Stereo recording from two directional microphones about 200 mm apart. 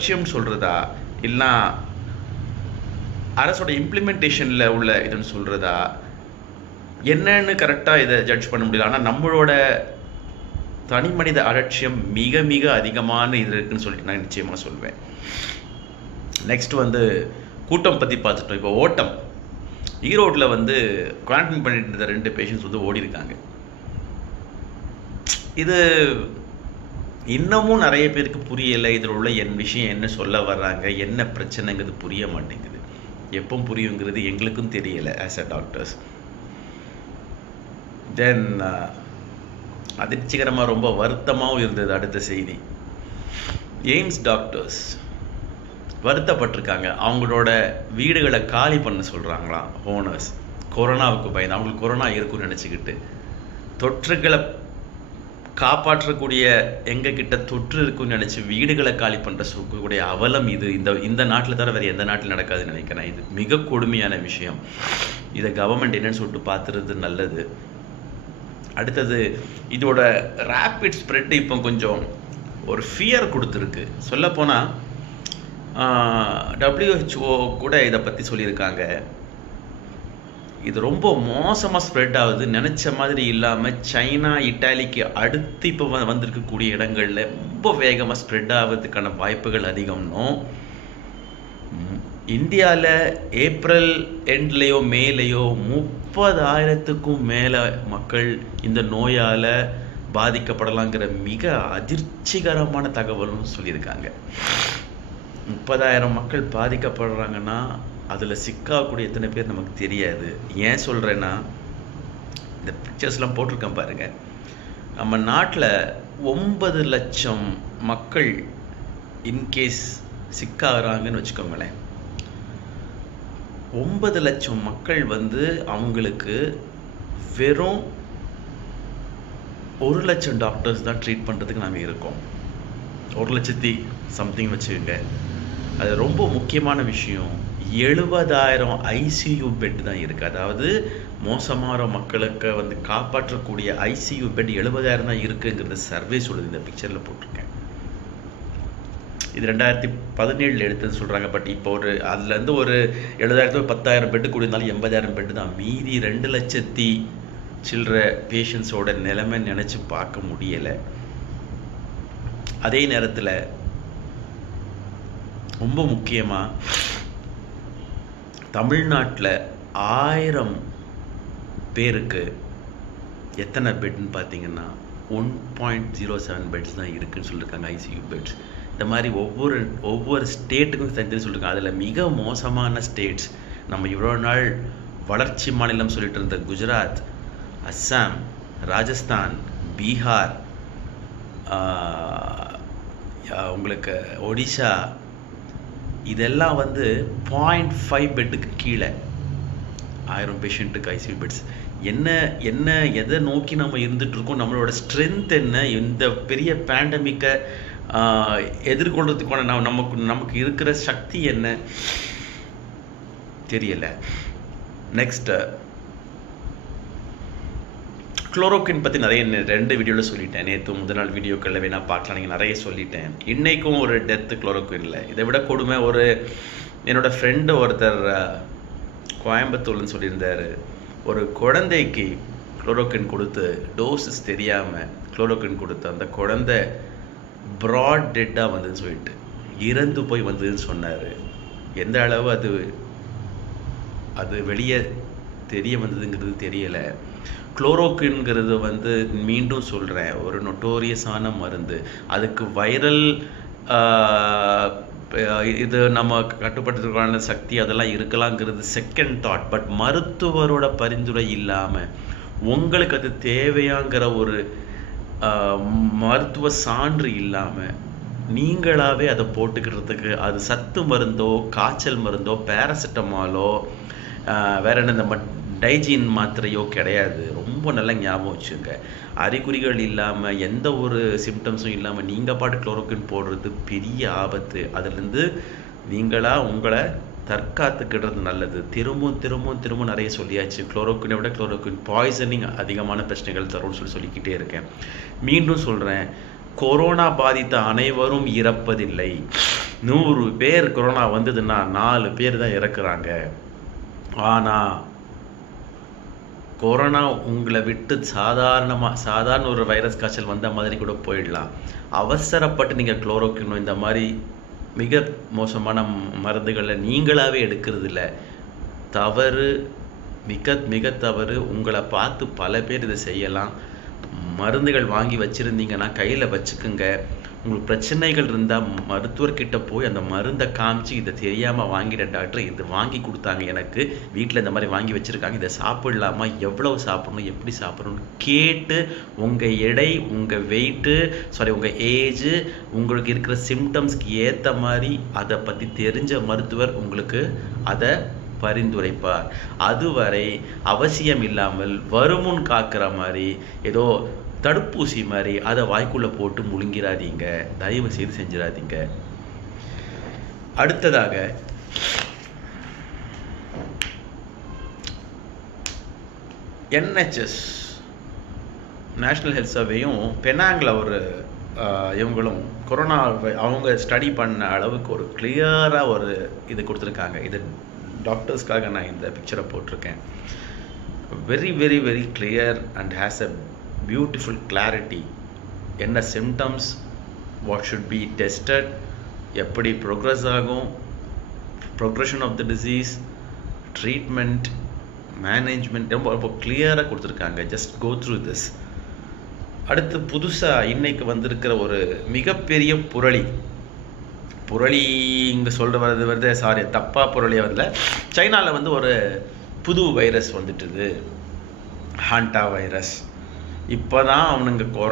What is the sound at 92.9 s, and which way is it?
Speech, 10° left (ahead or behind).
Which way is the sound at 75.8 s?
25° right (ahead or behind).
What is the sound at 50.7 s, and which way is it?
Speech, 10° left (ahead or behind).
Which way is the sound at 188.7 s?
25° right (ahead or behind).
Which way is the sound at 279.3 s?
10° left (ahead or behind).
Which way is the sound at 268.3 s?
10° left (ahead or behind).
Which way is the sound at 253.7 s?
10° left (ahead or behind).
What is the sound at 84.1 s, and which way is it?
A man's voice, 10° left (ahead or behind).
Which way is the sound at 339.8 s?
10° left (ahead or behind).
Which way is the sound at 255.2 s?
10° left (ahead or behind).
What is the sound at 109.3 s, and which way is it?
Mantra, 25° right (ahead or behind).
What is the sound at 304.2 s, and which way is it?
Speech, 10° left (ahead or behind).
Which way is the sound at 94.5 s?
25° right (ahead or behind).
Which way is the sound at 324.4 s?
10° left (ahead or behind).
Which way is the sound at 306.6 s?
10° left (ahead or behind).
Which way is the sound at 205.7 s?
10° left (ahead or behind).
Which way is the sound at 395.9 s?
10° left (ahead or behind).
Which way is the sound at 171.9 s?
25° right (ahead or behind).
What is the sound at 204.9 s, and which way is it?
A man's voice, 25° right (ahead or behind).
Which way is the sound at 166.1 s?
25° right (ahead or behind).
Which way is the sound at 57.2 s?
10° left (ahead or behind).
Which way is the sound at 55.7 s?
10° left (ahead or behind).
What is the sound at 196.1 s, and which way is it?
A man's voice, 25° right (ahead or behind).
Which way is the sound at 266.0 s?
10° left (ahead or behind).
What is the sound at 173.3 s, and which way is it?
A man's voice, 25° right (ahead or behind).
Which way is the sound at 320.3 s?
10° left (ahead or behind).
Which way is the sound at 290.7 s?
10° left (ahead or behind).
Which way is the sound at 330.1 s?
10° left (ahead or behind).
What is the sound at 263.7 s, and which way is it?
A man's voice, 10° left (ahead or behind).